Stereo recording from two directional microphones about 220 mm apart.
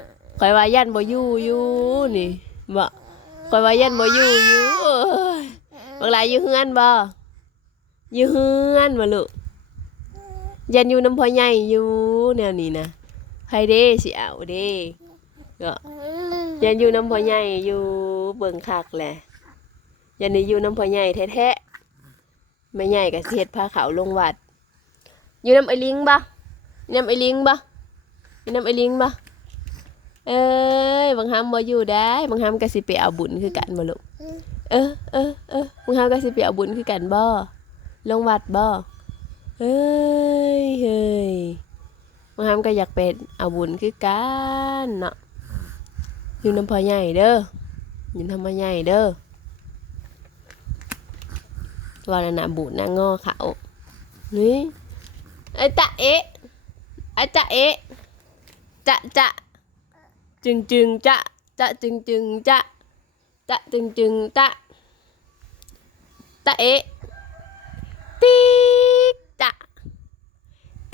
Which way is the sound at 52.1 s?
25° left (ahead or behind).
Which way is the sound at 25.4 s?
5° left (ahead or behind).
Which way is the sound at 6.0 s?
30° left (ahead or behind).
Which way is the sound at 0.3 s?
35° left (ahead or behind).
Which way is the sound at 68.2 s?
25° left (ahead or behind).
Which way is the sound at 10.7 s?
30° left (ahead or behind).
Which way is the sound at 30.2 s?
25° left (ahead or behind).